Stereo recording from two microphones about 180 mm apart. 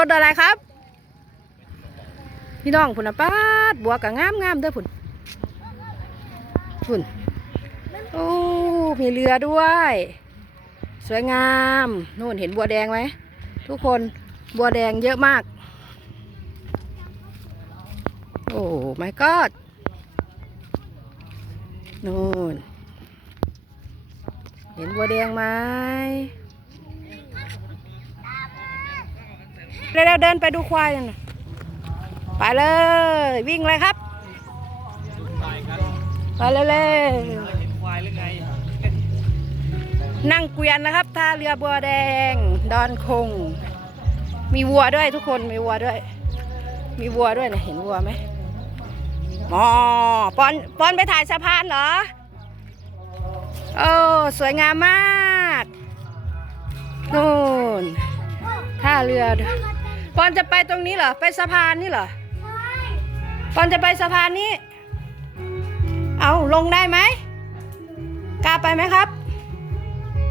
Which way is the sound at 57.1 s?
10° left (ahead or behind).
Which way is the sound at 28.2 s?
65° left (ahead or behind).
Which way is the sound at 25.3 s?
5° left (ahead or behind).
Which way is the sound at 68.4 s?
5° left (ahead or behind).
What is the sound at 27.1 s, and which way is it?
Vehicle, 75° left (ahead or behind).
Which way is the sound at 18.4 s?
5° right (ahead or behind).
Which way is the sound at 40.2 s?
10° left (ahead or behind).